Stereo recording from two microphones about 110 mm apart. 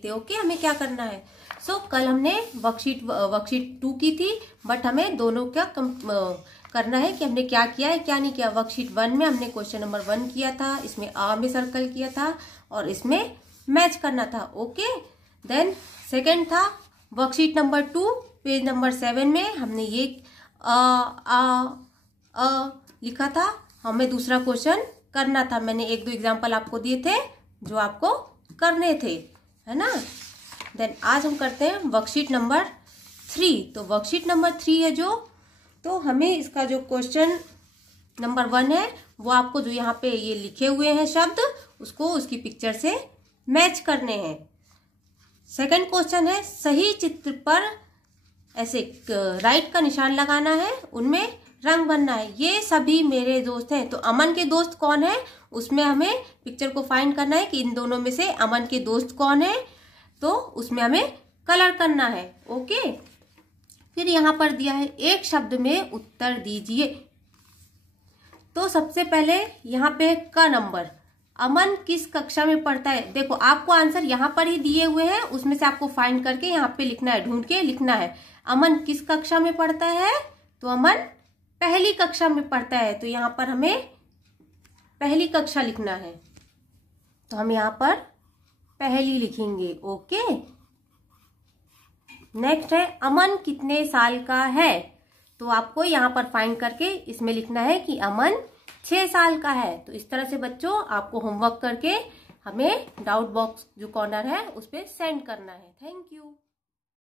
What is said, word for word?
Okay, हमें क्या करना है। सो so, कल हमने वर्कशीट वर्कशीट टू की थी, बट हमें दोनों का कम, करना है कि हमने क्या किया है क्या नहीं किया। वर्कशीट वन में हमने क्वेश्चन नंबर वन किया था, इसमें आ में सर्कल किया था और इसमें मैच करना था। ओके, देन सेकंड था worksheet number two, page number seven में हमने ये आ आ आ लिखा था, हमें दूसरा क्वेश्चन करना था। मैंने एक दो एग्जाम्पल आपको दिए थे जो आपको करने थे, है ना। देन आज हम करते हैं वर्कशीट नंबर थ्री। तो वर्कशीट नंबर थ्री है जो, तो हमें इसका जो क्वेश्चन नंबर वन है वो आपको जो यहाँ पे ये लिखे हुए हैं शब्द, उसको उसकी पिक्चर से मैच करने हैं। सेकंड क्वेश्चन है सही चित्र पर ऐसे राइट का निशान लगाना है, उनमें रंग भरना है। ये सभी मेरे दोस्त हैं, तो अमन के दोस्त कौन है, उसमें हमें पिक्चर को फाइंड करना है कि इन दोनों में से अमन के दोस्त कौन है, तो उसमें हमें कलर करना है। ओके, फिर यहाँ पर दिया है एक शब्द में उत्तर दीजिए। तो सबसे पहले यहाँ पे का नंबर, अमन किस कक्षा में पढ़ता है। देखो आपको आंसर यहाँ पर ही दिए हुए हैं, उसमें से आपको फाइंड करके यहाँ पे लिखना है, ढूंढ के लिखना है। अमन किस कक्षा में पढ़ता है, तो अमन पहली कक्षा में पढ़ता है, तो यहाँ पर हमें पहली कक्षा लिखना है, तो हम यहाँ पर पहली लिखेंगे। ओके, नेक्स्ट है अमन कितने साल का है, तो आपको यहाँ पर फाइंड करके इसमें लिखना है कि अमन छह साल का है। तो इस तरह से बच्चों आपको होमवर्क करके हमें डाउट बॉक्स जो कॉर्नर है उस पर सेंड करना है। Thank you.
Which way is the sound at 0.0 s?
Centre (ahead or behind).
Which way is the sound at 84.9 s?
10° right (ahead or behind).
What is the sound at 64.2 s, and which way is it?
A woman's voice, 10° right (ahead or behind).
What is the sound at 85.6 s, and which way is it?
A woman's voice, 10° right (ahead or behind).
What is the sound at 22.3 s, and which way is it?
A woman's voice, centre (ahead or behind).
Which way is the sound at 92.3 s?
20° right (ahead or behind).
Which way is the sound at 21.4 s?
5° left (ahead or behind).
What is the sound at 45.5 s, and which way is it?
A woman's voice, 15° right (ahead or behind).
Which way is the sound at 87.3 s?
25° right (ahead or behind).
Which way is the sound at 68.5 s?
15° right (ahead or behind).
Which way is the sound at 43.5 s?
10° right (ahead or behind).